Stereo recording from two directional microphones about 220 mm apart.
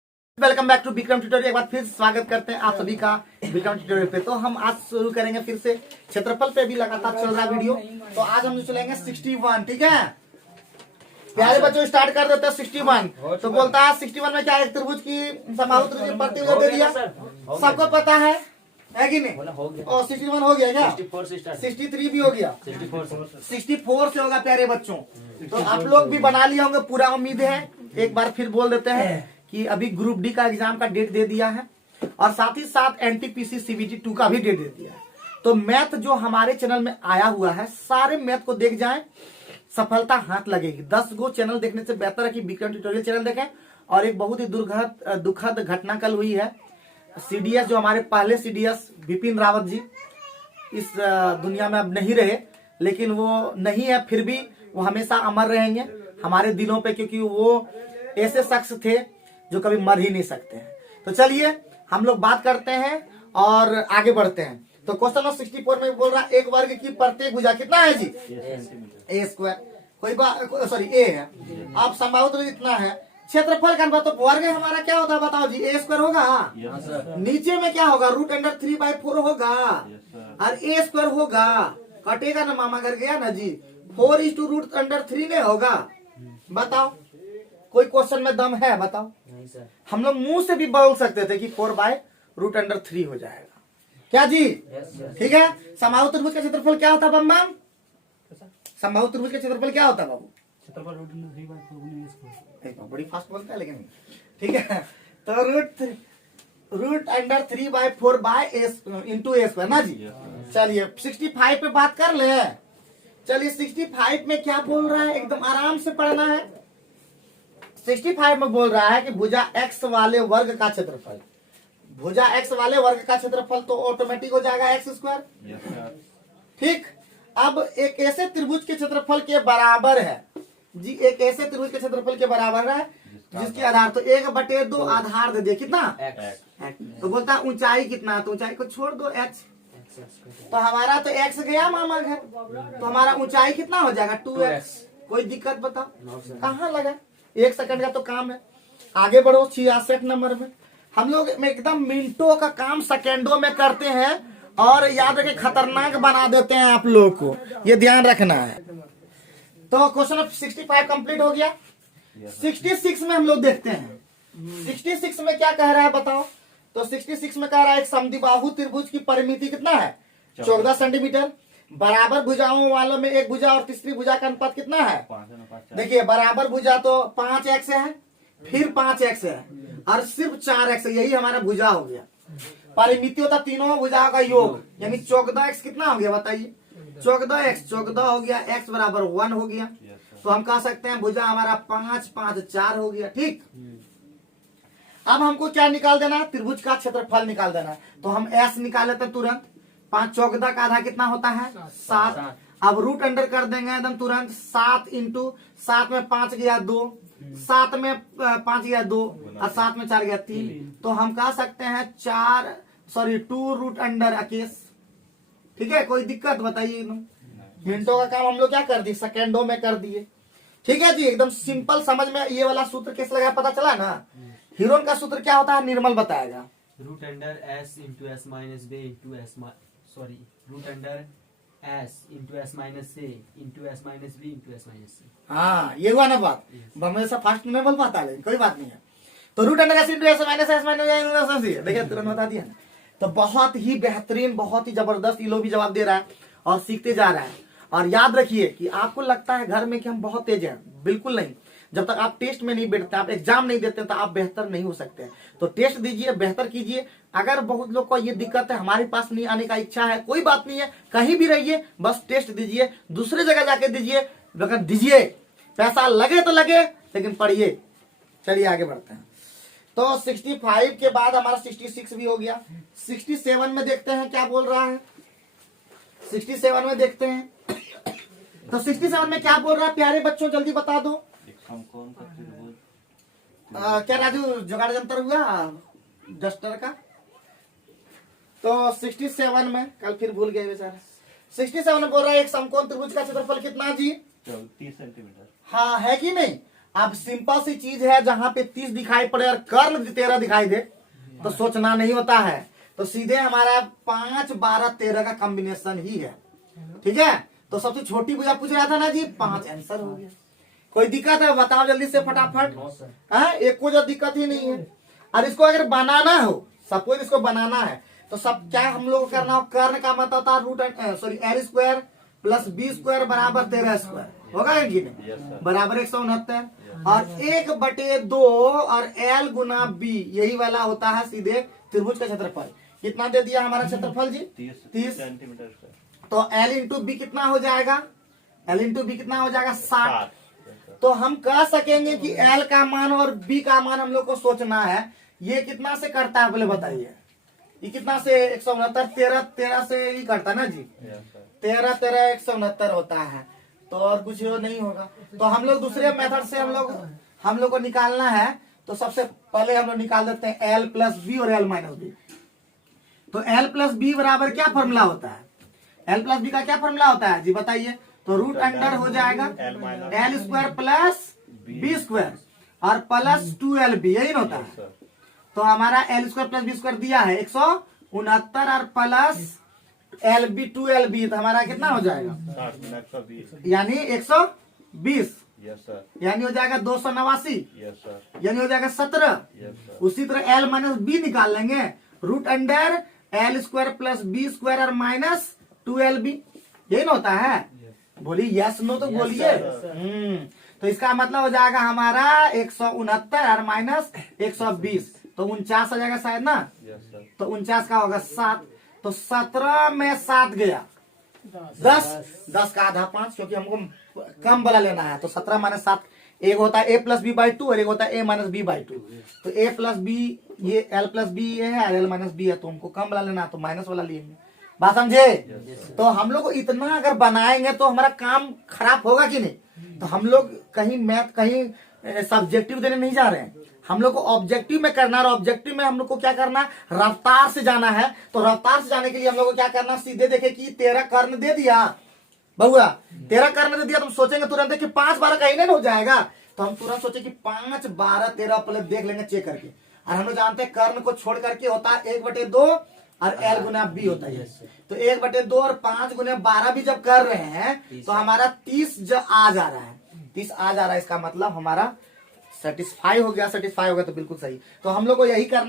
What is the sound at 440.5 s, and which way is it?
Speech, 15° right (ahead or behind).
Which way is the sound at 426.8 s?
10° right (ahead or behind).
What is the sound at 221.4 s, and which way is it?
Speech, 20° right (ahead or behind).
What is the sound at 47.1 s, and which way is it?
Speech, 5° right (ahead or behind).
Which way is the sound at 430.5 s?
15° right (ahead or behind).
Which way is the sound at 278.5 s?
10° right (ahead or behind).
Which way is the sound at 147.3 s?
5° right (ahead or behind).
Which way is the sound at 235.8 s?
30° right (ahead or behind).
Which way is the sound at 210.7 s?
15° right (ahead or behind).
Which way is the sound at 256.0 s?
5° right (ahead or behind).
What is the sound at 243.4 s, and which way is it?
Speech, 35° right (ahead or behind).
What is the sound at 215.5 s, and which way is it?
Speech, 10° right (ahead or behind).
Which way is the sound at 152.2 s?
20° right (ahead or behind).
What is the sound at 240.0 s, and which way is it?
A man's voice, centre (ahead or behind).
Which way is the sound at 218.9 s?
20° right (ahead or behind).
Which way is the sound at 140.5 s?
20° right (ahead or behind).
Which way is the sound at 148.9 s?
20° right (ahead or behind).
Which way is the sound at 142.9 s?
20° right (ahead or behind).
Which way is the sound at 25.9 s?
20° right (ahead or behind).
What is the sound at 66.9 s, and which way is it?
Speech, 15° right (ahead or behind).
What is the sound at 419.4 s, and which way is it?
Speech, 5° left (ahead or behind).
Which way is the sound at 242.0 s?
10° right (ahead or behind).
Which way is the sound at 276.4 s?
15° right (ahead or behind).